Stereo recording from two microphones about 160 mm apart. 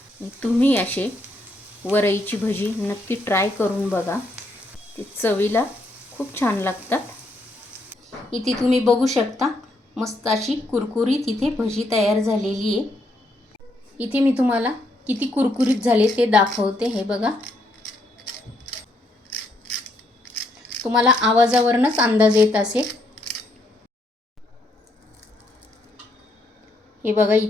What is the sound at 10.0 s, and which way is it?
A woman's voice, 20° right (ahead or behind).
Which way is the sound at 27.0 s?
15° right (ahead or behind).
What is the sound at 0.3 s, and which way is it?
Speech, 10° left (ahead or behind).